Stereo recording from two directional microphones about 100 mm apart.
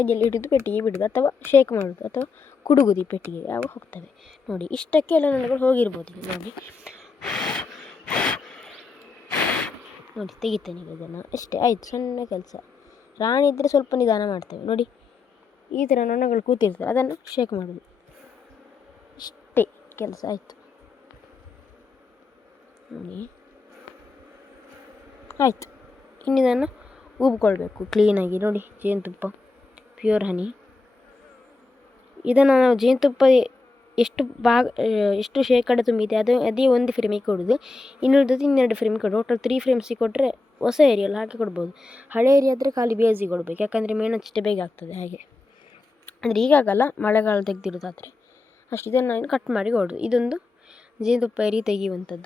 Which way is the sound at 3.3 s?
20° left (ahead or behind).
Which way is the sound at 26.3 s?
5° right (ahead or behind).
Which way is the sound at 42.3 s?
35° right (ahead or behind).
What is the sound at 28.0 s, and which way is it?
Speech, 15° right (ahead or behind).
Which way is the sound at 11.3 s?
40° left (ahead or behind).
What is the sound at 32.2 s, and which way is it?
A woman's voice, 10° right (ahead or behind).